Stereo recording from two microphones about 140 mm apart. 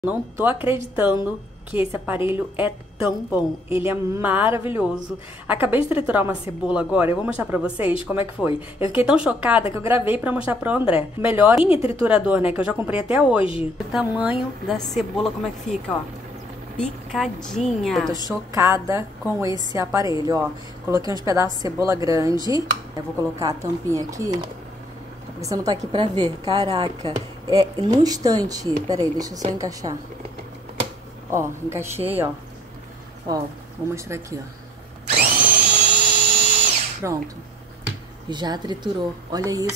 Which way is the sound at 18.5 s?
20° right (ahead or behind).